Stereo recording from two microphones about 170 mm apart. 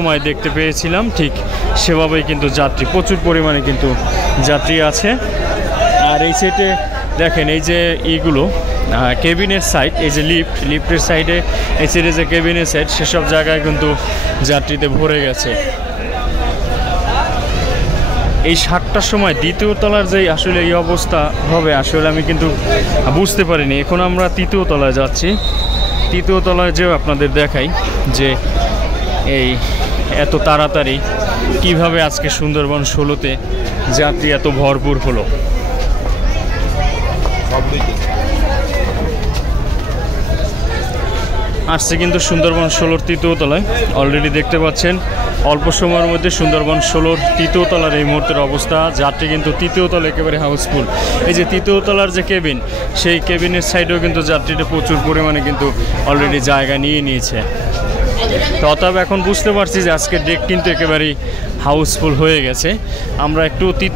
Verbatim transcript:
সময় দেখতে পেয়েছিলাম ঠিক সেভাবেই কিন্তু যাত্রী প্রচুর পরিমাণে কিন্তু যাত্রী আছে। আর এই সাইডে দেখেন এই যে এইগুলো কেবিনের সাইড, এই যে লিফট লিফটের সাইডে এই সাইডে যে কেবিনের সাইড সেসব জায়গায় কিন্তু যাত্রীতে ভরে গেছে। এই সাতটার সময় দ্বিতীয় তলার যে আসলে এই অবস্থা হবে আসলে আমি কিন্তু বুঝতে পারিনি। এখন আমরা তৃতীয় তলায় যাচ্ছি, তৃতীয় তলায় যেও আপনাদের দেখাই যে এই এত তাড়াতাড়ি কিভাবে আজকে সুন্দরবন ষোলোতে যাত্রী এত ভরপুর হলো। আসছে কিন্তু সুন্দরবন ষোলোর তৃতীয় তলায়, অলরেডি দেখতে পাচ্ছেন অল্প সময়ের মধ্যে সুন্দরবন ষোলোর তৃতীয় তলার এই মুহূর্তের অবস্থা। যাত্রী কিন্তু তৃতীয় তলা একেবারে হাউসফুল। এই যে তৃতীয় তলার যে কেবিন সেই কেবিনের সাইডেও কিন্তু যাত্রীরা প্রচুর পরিমাণে কিন্তু অলরেডি জায়গা নিয়ে নিয়েছে। তো অতএব এখন বুঝতে পারছি যে আজকের ডেক কিন্তু একেবারেই হাউসফুল হয়ে গেছে। আমরা একটু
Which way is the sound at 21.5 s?
15° left (ahead or behind).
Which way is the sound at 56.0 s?
Centre (ahead or behind).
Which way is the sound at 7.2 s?
5° left (ahead or behind).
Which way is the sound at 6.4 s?
25° left (ahead or behind).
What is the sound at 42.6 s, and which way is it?
Speech, 5° right (ahead or behind).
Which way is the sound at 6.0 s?
30° left (ahead or behind).